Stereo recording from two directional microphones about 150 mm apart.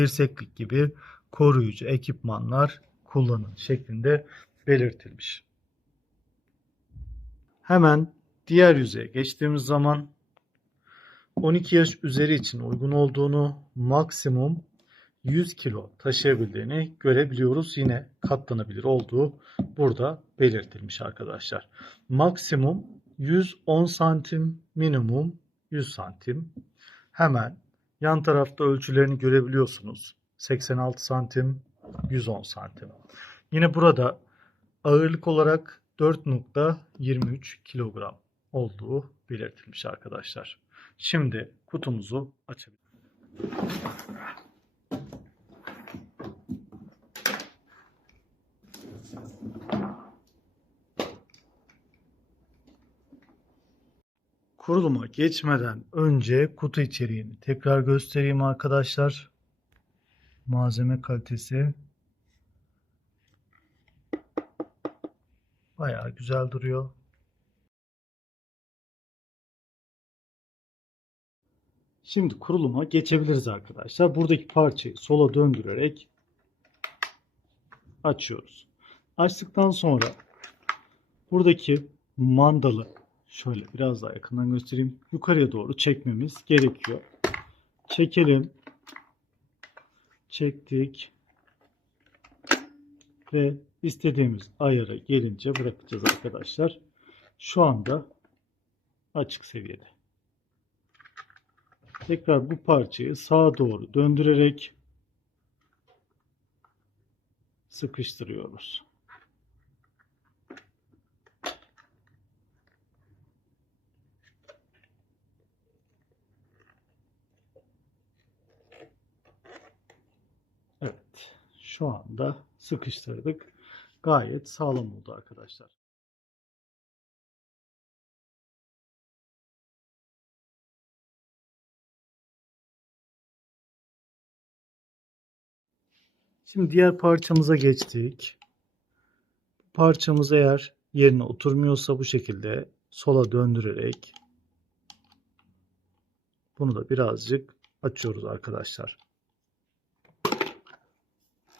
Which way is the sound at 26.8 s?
30° right (ahead or behind).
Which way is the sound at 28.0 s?
15° right (ahead or behind).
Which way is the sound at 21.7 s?
35° right (ahead or behind).